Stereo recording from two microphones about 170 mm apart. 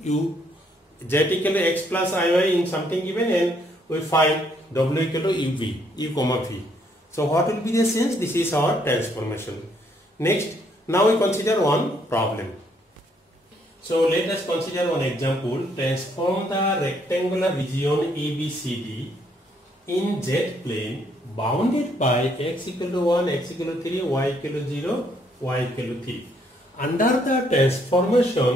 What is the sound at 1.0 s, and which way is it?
Speech, 10° left (ahead or behind).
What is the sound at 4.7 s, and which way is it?
A man's voice, 25° left (ahead or behind).